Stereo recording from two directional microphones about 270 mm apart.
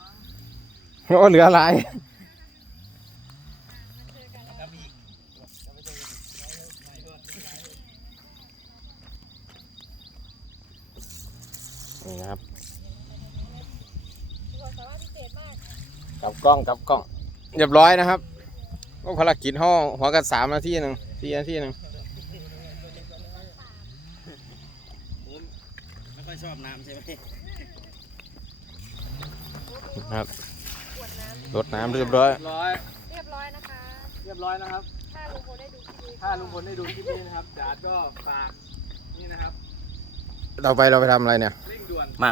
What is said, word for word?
โอ้เหลือหลายนี่ครับกับกล้องกับกล้องเรียบร้อยนะครับก็ภารกิจห้องหัวกันสามนาทีหนึ่งสี่นาทีหนึ่งไม่ค่อยชอบน้ำใช่ไหมครับรดน้ำเรียบร้อยเรียบร้อยนะคะเรียบร้อยนะครับถ้าลุงพลได้ดูคลิปนี้ถ้าลุงพลได้ดูคลิปนี้นะครับจ๋าก็ฝากนี่นะครับต่อไปเราไปทำอะไรเนี่ยเร่งด่วน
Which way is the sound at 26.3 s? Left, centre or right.
Left.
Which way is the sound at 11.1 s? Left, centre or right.
Centre.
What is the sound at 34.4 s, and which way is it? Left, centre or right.
Speech, centre.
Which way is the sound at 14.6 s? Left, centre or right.
Centre.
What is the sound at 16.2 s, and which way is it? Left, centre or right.
Speech, centre.